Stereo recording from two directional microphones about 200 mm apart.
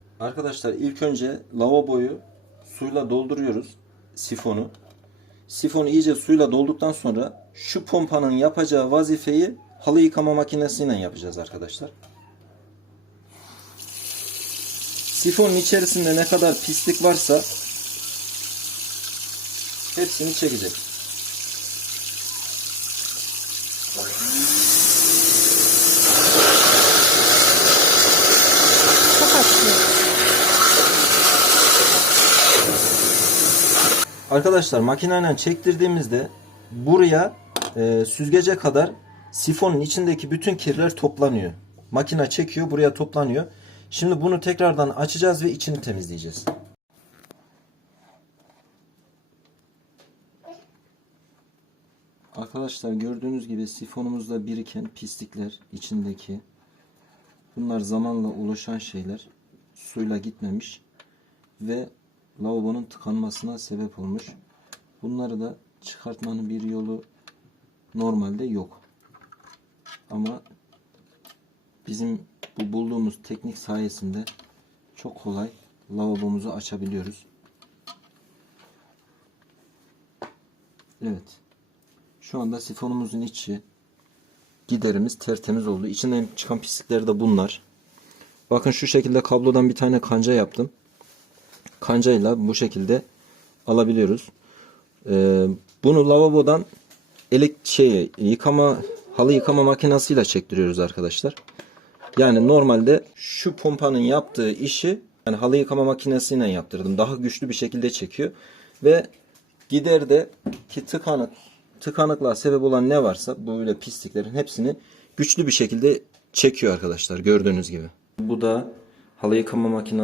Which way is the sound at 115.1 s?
45° right (ahead or behind).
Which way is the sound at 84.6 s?
20° right (ahead or behind).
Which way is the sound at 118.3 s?
5° left (ahead or behind).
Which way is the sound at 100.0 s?
45° right (ahead or behind).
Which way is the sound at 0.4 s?
65° right (ahead or behind).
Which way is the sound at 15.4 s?
50° right (ahead or behind).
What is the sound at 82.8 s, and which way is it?
Speech, 25° right (ahead or behind).